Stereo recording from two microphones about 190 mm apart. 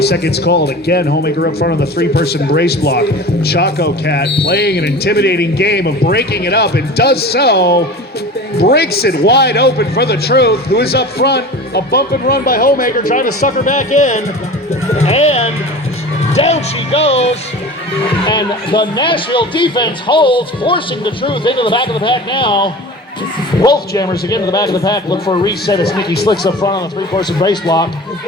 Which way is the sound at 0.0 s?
60° left (ahead or behind).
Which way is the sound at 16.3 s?
35° left (ahead or behind).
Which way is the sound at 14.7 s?
35° left (ahead or behind).